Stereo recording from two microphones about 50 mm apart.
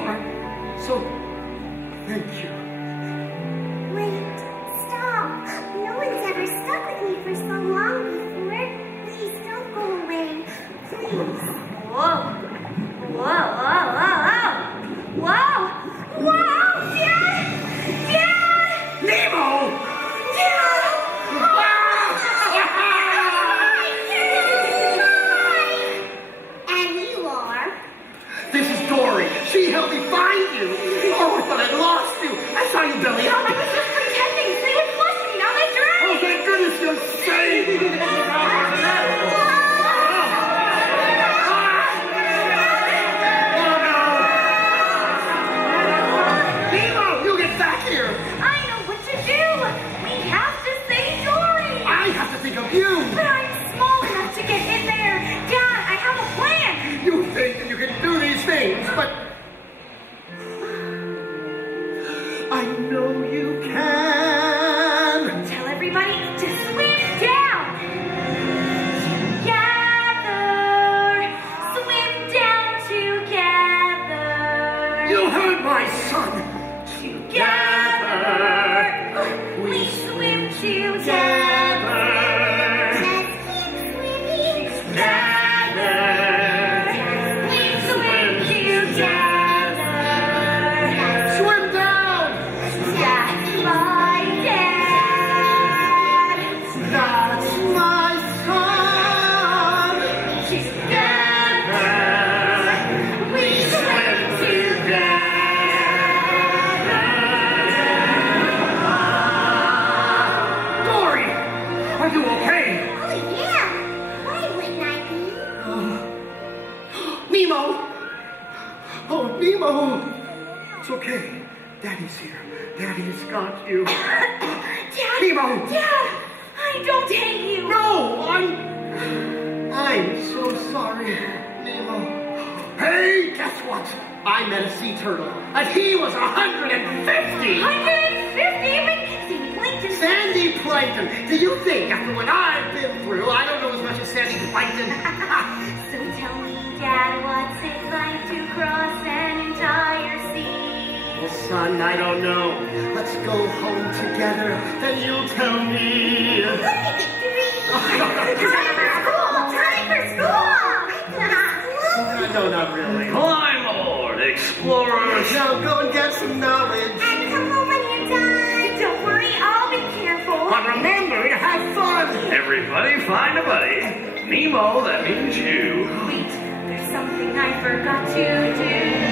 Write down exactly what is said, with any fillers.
I'm so thank you. Wait, stop. No one's ever stuck with me for so long before. Please don't go away. Please. Whoa. Whoa, whoa, whoa, whoa. Whoa. Whoa, Dad! Dad! Nemo! Dad! And you are? This is Dory. She helped me find you. Oh, I thought I'd lost you. I saw you belly up. I was just pretending. They had flushed me down the drain. Oh, thank goodness you're safe. Nemo, you get back here. I know what to do. We have to save Dory. I have to think of you. But I'm small enough to get in there. Dad, I have a plan. You think that you can do these things, but I know you can. Tell everybody to swim down. Together. Swim down together. You heard my son. Together. We swim together. Let's keep swimming together. We swim together. Swim down. That's my dad. That's my son. Together, we swim together. Dory, are you okay? Oh yeah. Why wouldn't I be? Oh. Nemo. Oh, Nemo. It's okay. Daddy's here. Daddy's got you. Dad. Nemo. Dad, I don't hate you. No, I'm... I'm so sorry, Nemo. Hey, guess what? I met a sea turtle, and he was one hundred fifty. one hundred fifty? Sandy Plankton. Sandy Plankton. Do you think, after what I've been through, I don't know as much as Sandy Plankton? So tell me, Dad, what's it like to cross an entire sea? Well, son, I don't know. Let's go home together, then you tell me. Look at the tree. Time for school. Time for school. No, not really. Climb aboard, explorers. Now go and get some knowledge. And come home when you're done. Don't worry, I'll be careful. But remember to have fun. Everybody find a buddy. Nemo, that means you. Wait, there's something I forgot to do.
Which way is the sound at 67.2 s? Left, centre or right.
Right.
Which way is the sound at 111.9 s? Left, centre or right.
Right.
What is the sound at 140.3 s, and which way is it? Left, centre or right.
Opera, left.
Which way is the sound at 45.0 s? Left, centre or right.
Right.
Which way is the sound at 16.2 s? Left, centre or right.
Right.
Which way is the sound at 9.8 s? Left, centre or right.
Left.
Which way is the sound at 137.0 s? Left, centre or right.
Right.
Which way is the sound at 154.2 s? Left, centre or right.
Right.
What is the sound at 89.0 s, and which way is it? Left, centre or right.
Music, right.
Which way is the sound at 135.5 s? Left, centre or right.
Left.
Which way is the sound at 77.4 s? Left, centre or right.
Right.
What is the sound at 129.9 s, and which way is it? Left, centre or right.
Music, left.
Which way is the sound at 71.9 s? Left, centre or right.
Right.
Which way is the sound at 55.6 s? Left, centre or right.
Right.